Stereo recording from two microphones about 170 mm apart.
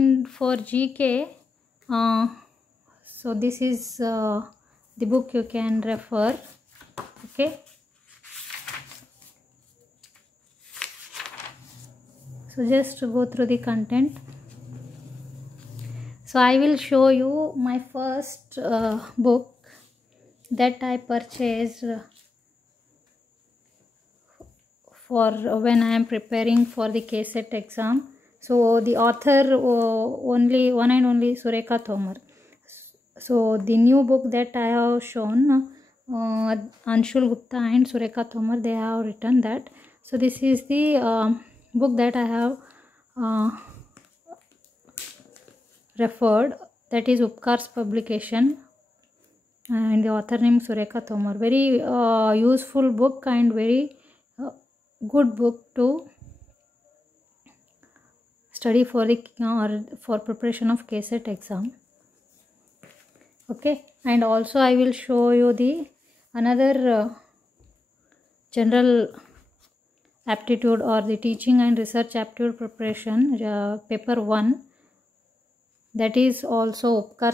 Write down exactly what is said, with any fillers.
And for G K, uh, so this is uh, the book you can refer. Okay, so just to go through the content. So I will show you my first uh, book that I purchased for when I am preparing for the K C E T exam. So the author uh, only one and only Surekha Tomar. So the new book that I have shown, uh, Anshul Gupta and Surekha Tomar, they have written that. So this is the uh, book that I have uh, referred, that is Upkar's publication, and the author name Surekha Tomar. Very uh, useful book and very uh, good book to study for the or for preparation of K C E T exam. Okay, and also I will show you the another uh, general aptitude or the teaching and research aptitude preparation, uh, paper one, that is also Upkar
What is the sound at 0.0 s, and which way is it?
Speech, 5° left (ahead or behind).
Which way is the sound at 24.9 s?
5° left (ahead or behind).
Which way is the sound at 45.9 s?
10° right (ahead or behind).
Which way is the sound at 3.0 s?
10° right (ahead or behind).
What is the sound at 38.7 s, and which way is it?
Speech, 10° right (ahead or behind).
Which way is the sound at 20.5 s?
Centre (ahead or behind).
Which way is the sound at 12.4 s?
10° right (ahead or behind).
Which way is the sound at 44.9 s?
10° right (ahead or behind).